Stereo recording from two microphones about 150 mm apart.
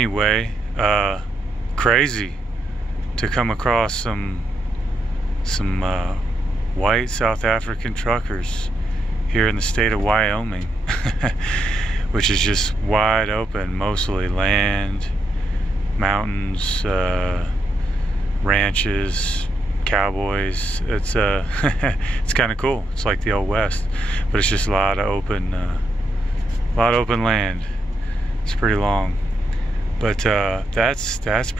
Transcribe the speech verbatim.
Anyway, uh, crazy to come across some some uh, white South African truckers here in the state of Wyoming, which is just wide open, mostly land, mountains, uh, ranches, cowboys. It's uh, it's kind of cool. It's like the old West, but it's just a lot of open, uh, a lot of open land. It's pretty long, but uh, that's that's.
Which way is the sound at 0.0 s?
5° left (ahead or behind).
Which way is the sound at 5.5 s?
5° left (ahead or behind).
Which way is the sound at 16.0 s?
5° left (ahead or behind).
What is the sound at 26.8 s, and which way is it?
Speech, 5° left (ahead or behind).